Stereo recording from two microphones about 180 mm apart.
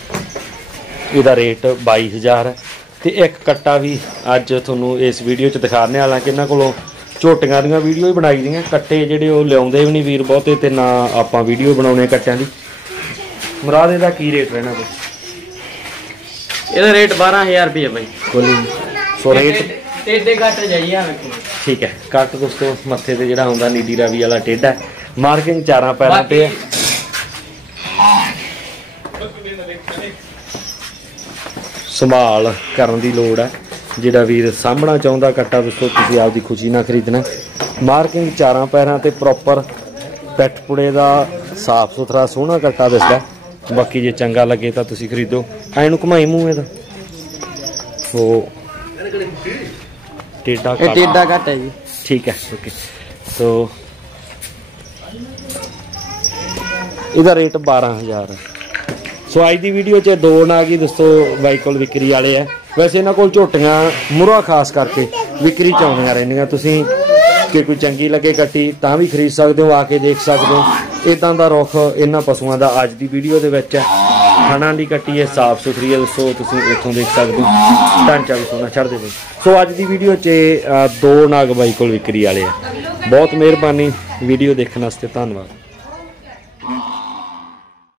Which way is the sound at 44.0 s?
5° right (ahead or behind).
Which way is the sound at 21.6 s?
10° right (ahead or behind).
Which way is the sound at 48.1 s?
10° right (ahead or behind).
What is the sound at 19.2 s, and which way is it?
Speech, 15° right (ahead or behind).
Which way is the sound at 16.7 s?
Centre (ahead or behind).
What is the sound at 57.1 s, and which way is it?
Speech, 20° right (ahead or behind).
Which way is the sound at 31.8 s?
Centre (ahead or behind).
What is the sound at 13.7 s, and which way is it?
Speech, 5° right (ahead or behind).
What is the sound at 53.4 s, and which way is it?
A man's voice, 5° right (ahead or behind).